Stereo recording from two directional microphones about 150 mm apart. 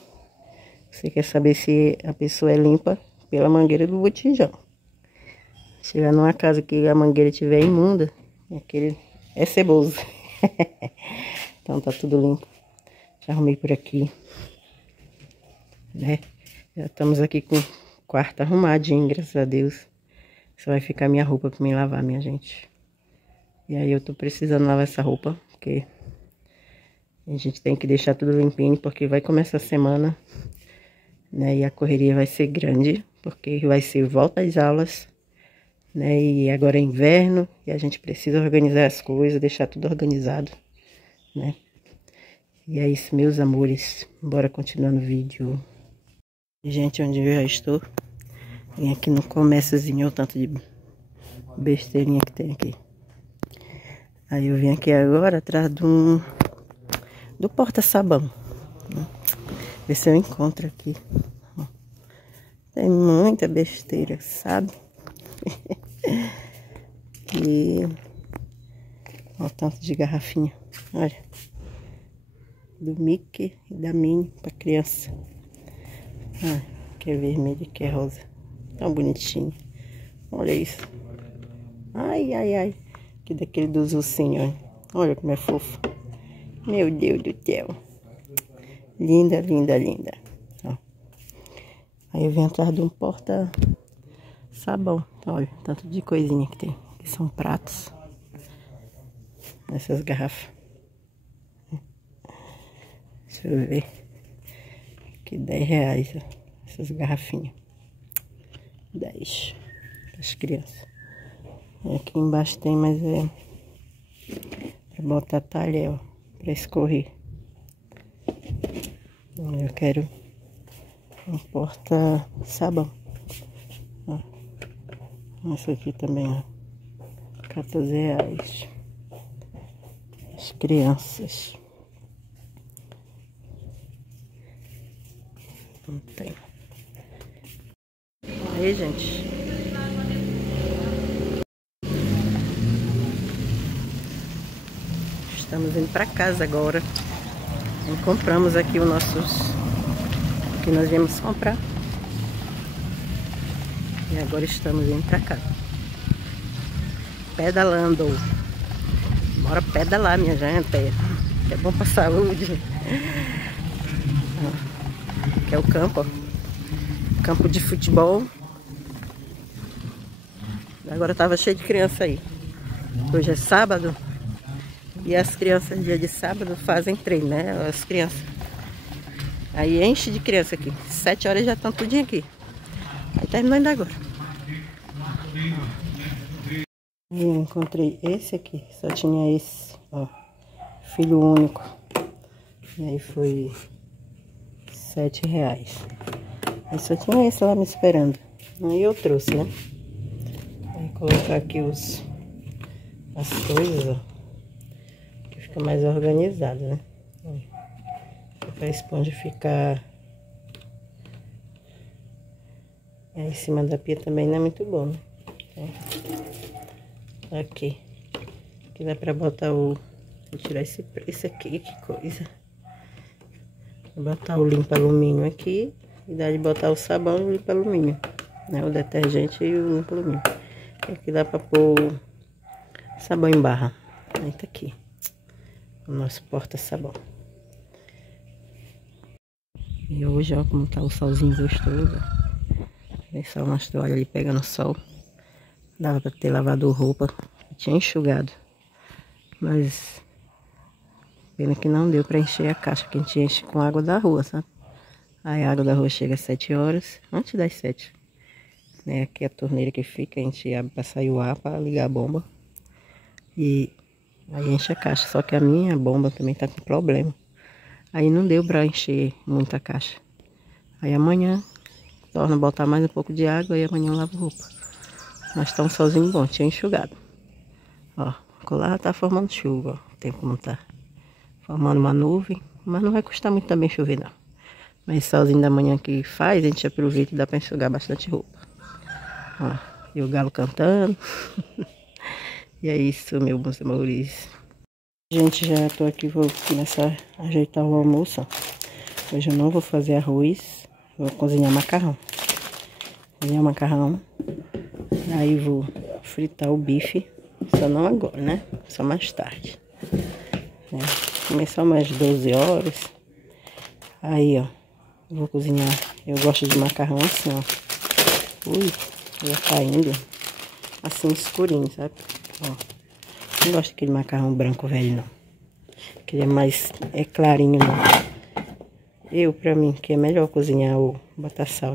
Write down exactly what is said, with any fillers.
Você quer saber se a pessoa é limpa pela mangueira do botijão. Se tiver numa casa que a mangueira estiver imunda, aquele é ceboso. Então tá tudo limpo. Já arrumei por aqui, né? Já estamos aqui com o quarto arrumadinho, graças a Deus. Só vai ficar minha roupa pra me lavar, minha gente. E aí eu tô precisando lavar essa roupa, porque a gente tem que deixar tudo limpinho, porque vai começar a semana, né? E a correria vai ser grande, porque vai ser volta às aulas, né? E agora é inverno, e a gente precisa organizar as coisas, deixar tudo organizado, né? E é isso, meus amores. Bora continuar no vídeo. Gente, onde eu já estou? Vim aqui no comérciozinho, o tanto de besteirinha que tem aqui. Aí eu vim aqui agora atrás do, do porta-sabão, né? Ver se eu encontro aqui. Tem muita besteira, sabe? E olha o tanto de garrafinha. Olha. Do Mickey e da Minnie pra criança. Ah, que é vermelho e que é rosa. Tão bonitinho. Olha isso. Ai, ai, ai. Que daquele dos ursinhos, olha. Olha como é fofo. Meu Deus do céu. Linda, linda, linda. Ó. Aí eu venho atrás de um porta-sabão. Olha, tanto de coisinha que tem. Que são pratos. Essas garrafas. Deixa eu ver. Aqui dez reais, ó. Essas garrafinhas. dez. As crianças. Aqui embaixo tem, mas é pra botar talher, ó. Pra escorrer. Eu quero um porta-sabão. Ó. Essa aqui também, ó. quatorze reais. As crianças. Não tem. Aí, gente. Estamos indo para casa agora. E compramos aqui os nossos... O que nós viemos comprar. E agora estamos indo para casa. Pedalando. Bora pedalar, minha gente. Que é bom para a saúde. Que é o campo, ó. Campo de futebol. Agora tava cheio de criança aí. Hoje é sábado. E as crianças, dia de sábado, fazem treino, né? As crianças. Aí enche de criança aqui. Sete horas já estão tudinho aqui. Aí terminando agora. E eu encontrei esse aqui. Só tinha esse, ó. Filho único. E aí foi sete reais. Aí só tinha esse lá me esperando. Aí eu trouxe, né? Vou colocar aqui os, as coisas, ó. Que fica mais organizado, né? Pra esponja ficar aí em cima da pia também não é muito bom, né? Então, aqui. Aqui dá pra botar o... Vou tirar esse, esse aqui, que coisa. Vou botar o limpa-alumínio aqui. E dá de botar o sabão e o limpa-alumínio, né? O detergente e o limpa-alumínio. Aqui dá pra pôr sabão em barra. Aí tá aqui. O nosso porta-sabão. E hoje, ó, como tá o solzinho gostoso. Tem só umas toalhas ali pegando sol. Dava pra ter lavado roupa. Tinha enxugado. Mas... pena que não deu pra encher a caixa, que a gente enche com água da rua, sabe? Aí a água da rua chega às sete horas, antes das sete. Né? Aqui é a torneira que fica, a gente abre pra sair o ar, pra ligar a bomba. E aí enche a caixa, só que a minha bomba também tá com problema. Aí não deu pra encher muita caixa. Aí amanhã, torna a botar mais um pouco de água e amanhã eu lavo roupa. Mas tá um solzinho bom, tinha enxugado. Ó, o colar tá formando chuva, ó, o tempo como tá. Formando uma nuvem, mas não vai custar muito também chover não. Mas esse solzinho da manhã que faz, a gente aproveita e dá pra enxugar bastante roupa. Ó, e o galo cantando. E é isso, meus bons amores. Gente, já tô aqui, vou começar a ajeitar o almoço. Hoje eu não vou fazer arroz, vou cozinhar macarrão. Cozinhar macarrão. Aí vou fritar o bife, só não agora, né? Só mais tarde. É, começar umas doze horas. Aí, ó, vou cozinhar. Eu gosto de macarrão assim, ó. Ui, já tá indo assim escurinho, sabe? Ó. Não gosto daquele macarrão branco velho, não. Aquele é mais é clarinho, não. Eu, pra mim, que é melhor cozinhar ou botar sal.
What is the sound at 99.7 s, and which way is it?
Speech, centre (ahead or behind).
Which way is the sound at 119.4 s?
Centre (ahead or behind).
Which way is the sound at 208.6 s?
5° right (ahead or behind).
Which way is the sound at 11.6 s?
30° left (ahead or behind).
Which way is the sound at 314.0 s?
5° left (ahead or behind).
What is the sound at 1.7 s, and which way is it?
Speech, 10° left (ahead or behind).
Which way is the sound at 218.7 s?
5° right (ahead or behind).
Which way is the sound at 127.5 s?
10° left (ahead or behind).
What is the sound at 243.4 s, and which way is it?
Speech, 10° left (ahead or behind).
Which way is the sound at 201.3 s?
Centre (ahead or behind).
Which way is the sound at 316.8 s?
5° right (ahead or behind).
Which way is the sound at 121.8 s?
25° left (ahead or behind).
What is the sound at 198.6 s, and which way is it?
Speech, 5° right (ahead or behind).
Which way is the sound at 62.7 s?
20° left (ahead or behind).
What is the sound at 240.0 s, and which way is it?
Speech, 35° right (ahead or behind).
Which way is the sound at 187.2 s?
Centre (ahead or behind).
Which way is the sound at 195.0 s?
20° left (ahead or behind).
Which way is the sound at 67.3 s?
40° left (ahead or behind).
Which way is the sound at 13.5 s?
10° left (ahead or behind).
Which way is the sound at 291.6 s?
Centre (ahead or behind).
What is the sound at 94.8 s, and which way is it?
Speech, 5° right (ahead or behind).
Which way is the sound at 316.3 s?
5° left (ahead or behind).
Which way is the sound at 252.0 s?
15° left (ahead or behind).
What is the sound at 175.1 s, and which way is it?
Speech, centre (ahead or behind).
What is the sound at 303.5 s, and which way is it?
Speech, 10° left (ahead or behind).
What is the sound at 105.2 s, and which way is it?
Speech, 10° left (ahead or behind).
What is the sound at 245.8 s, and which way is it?
Speech, 15° left (ahead or behind).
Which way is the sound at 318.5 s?
15° left (ahead or behind).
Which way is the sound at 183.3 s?
Centre (ahead or behind).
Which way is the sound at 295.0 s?
5° left (ahead or behind).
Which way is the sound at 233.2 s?
5° left (ahead or behind).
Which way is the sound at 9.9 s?
10° left (ahead or behind).